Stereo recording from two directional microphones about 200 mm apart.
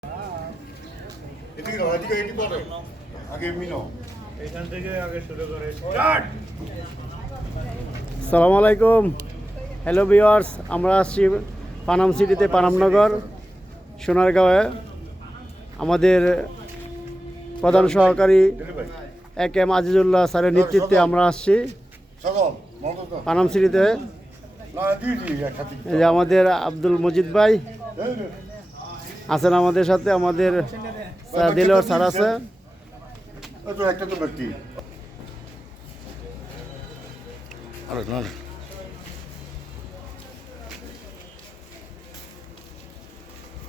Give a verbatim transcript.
এদিকে না, এদিকে এটি পড়ে আগে মিনো এইখান থেকে আগে শুরু করে স্টার্ট। আসসালামু আলাইকুম, হ্যালো ভিউয়ার্স, আমরা আসছি পানাম সিটিতে, পানামনগর সোনারগাঁওয়ে। আমাদের প্রধান সহকারী এ কে এম আজিজুল্লাহ স্যারের নেতৃত্বে আমরা আসছি পানাম সিটিতে। এই যে আমাদের আব্দুল মজিদ ভাই আছেন আমাদের সাথে, আমাদের দিলওয়ার স্যার আছে।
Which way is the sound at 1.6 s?
50° left (ahead or behind).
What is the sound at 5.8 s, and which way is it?
Speech, 30° left (ahead or behind).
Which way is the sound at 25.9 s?
5° left (ahead or behind).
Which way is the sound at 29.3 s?
5° left (ahead or behind).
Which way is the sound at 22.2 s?
35° right (ahead or behind).